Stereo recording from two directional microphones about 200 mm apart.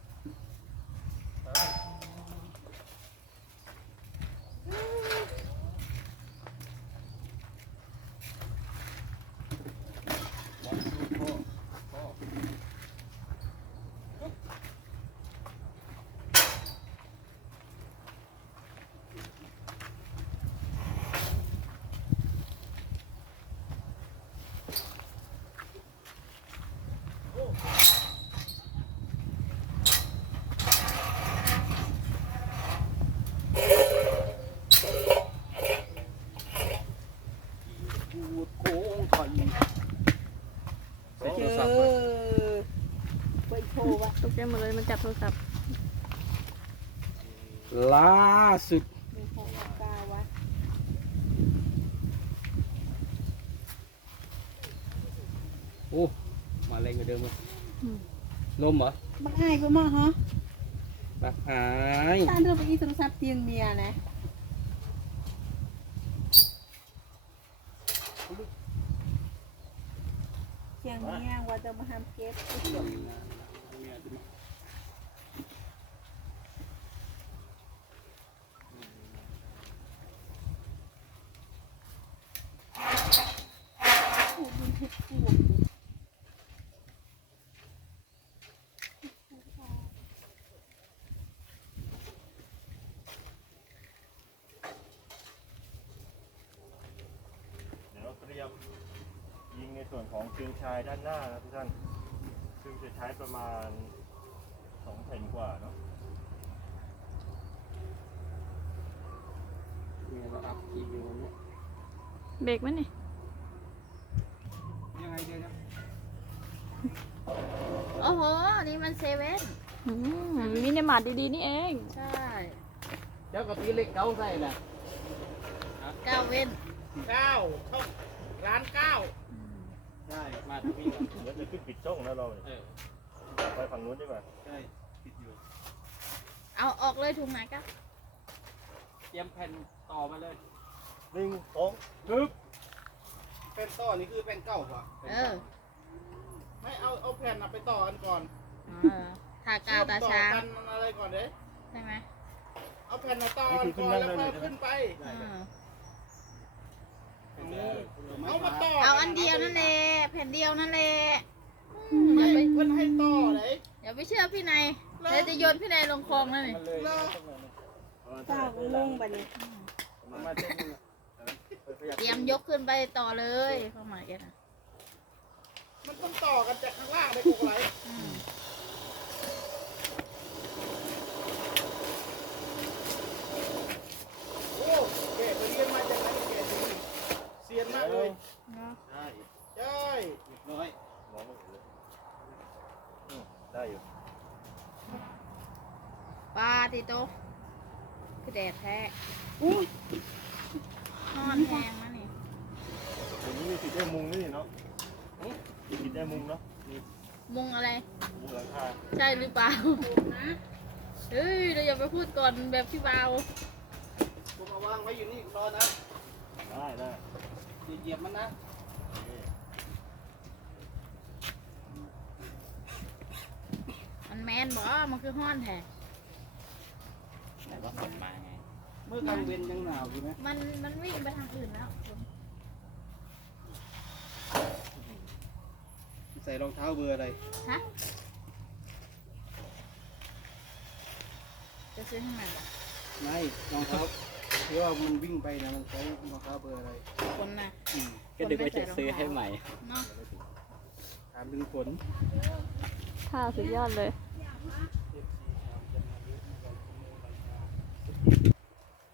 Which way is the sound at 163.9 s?
55° left (ahead or behind).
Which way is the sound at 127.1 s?
50° right (ahead or behind).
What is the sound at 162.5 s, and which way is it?
Speech, 50° right (ahead or behind).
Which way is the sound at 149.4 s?
55° left (ahead or behind).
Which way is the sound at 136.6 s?
55° left (ahead or behind).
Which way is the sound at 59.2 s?
45° right (ahead or behind).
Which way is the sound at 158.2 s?
50° right (ahead or behind).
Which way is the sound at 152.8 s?
55° right (ahead or behind).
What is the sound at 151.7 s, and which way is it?
A child's voice, 55° left (ahead or behind).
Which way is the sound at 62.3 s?
45° right (ahead or behind).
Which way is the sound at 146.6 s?
55° right (ahead or behind).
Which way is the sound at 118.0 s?
55° left (ahead or behind).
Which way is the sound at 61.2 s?
55° left (ahead or behind).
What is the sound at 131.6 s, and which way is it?
Speech, 15° right (ahead or behind).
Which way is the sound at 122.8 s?
5° right (ahead or behind).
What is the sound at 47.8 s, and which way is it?
Speech, 55° left (ahead or behind).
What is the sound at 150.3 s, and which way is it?
Speech, 55° right (ahead or behind).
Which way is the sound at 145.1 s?
55° left (ahead or behind).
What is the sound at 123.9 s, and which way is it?
Speech, 5° right (ahead or behind).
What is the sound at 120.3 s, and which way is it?
A woman's voice, 5° left (ahead or behind).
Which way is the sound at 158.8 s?
55° left (ahead or behind).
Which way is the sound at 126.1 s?
55° left (ahead or behind).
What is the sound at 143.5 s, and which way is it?
Speech, 40° right (ahead or behind).